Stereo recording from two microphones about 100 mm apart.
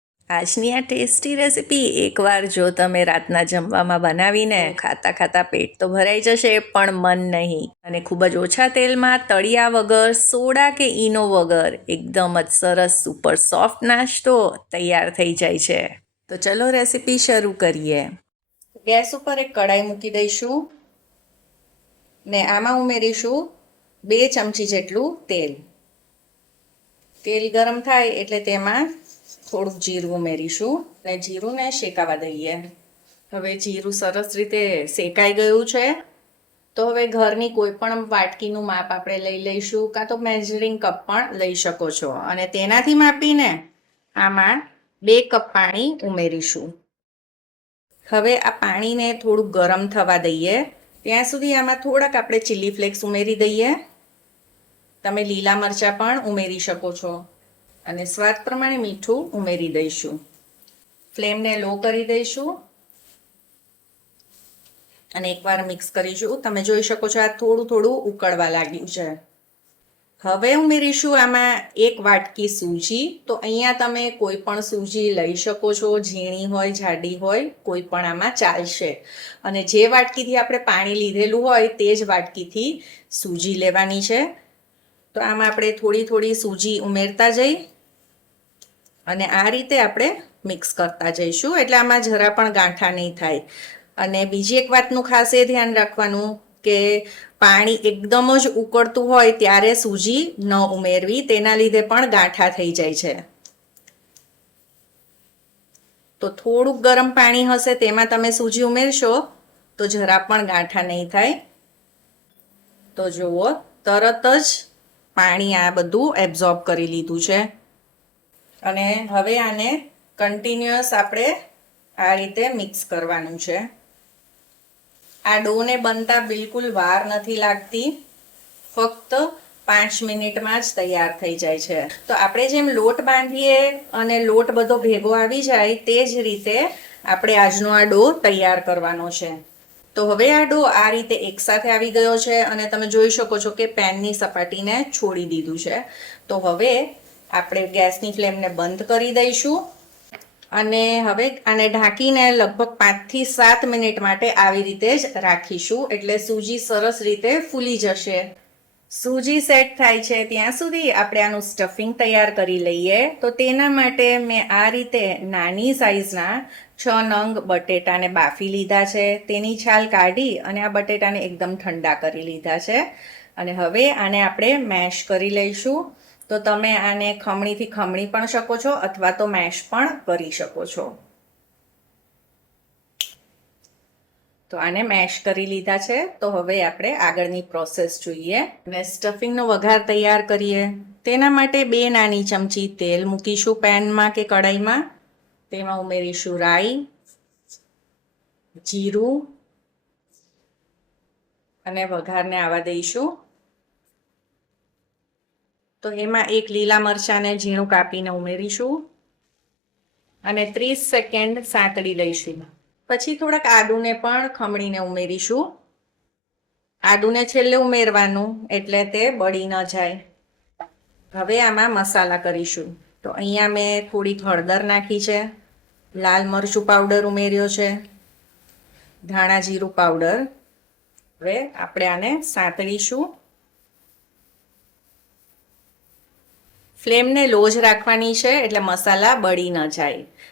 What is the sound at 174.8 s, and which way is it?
A woman's voice, 40° right (ahead or behind).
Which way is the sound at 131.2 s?
50° left (ahead or behind).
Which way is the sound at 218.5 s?
55° left (ahead or behind).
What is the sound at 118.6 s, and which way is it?
Speech, 50° left (ahead or behind).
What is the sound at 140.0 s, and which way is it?
Speech, 55° left (ahead or behind).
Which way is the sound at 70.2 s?
50° left (ahead or behind).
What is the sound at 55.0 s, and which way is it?
A woman's voice, 50° left (ahead or behind).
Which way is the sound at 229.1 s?
50° left (ahead or behind).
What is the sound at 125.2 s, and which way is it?
Speech, 50° left (ahead or behind).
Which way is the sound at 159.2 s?
45° right (ahead or behind).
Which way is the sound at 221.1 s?
55° left (ahead or behind).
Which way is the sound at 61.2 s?
55° left (ahead or behind).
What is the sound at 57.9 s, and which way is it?
A woman's voice, 55° left (ahead or behind).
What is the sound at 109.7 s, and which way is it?
Speech, 50° left (ahead or behind).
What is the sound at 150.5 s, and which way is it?
Speech, 45° left (ahead or behind).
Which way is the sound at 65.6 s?
55° left (ahead or behind).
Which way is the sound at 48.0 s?
55° left (ahead or behind).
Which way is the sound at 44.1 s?
65° left (ahead or behind).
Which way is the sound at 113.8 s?
55° left (ahead or behind).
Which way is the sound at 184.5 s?
45° right (ahead or behind).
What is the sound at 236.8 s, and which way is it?
Speech, 55° left (ahead or behind).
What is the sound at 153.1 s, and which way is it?
A woman's voice, 45° left (ahead or behind).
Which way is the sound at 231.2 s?
60° left (ahead or behind).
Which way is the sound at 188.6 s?
30° left (ahead or behind).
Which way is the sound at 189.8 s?
60° left (ahead or behind).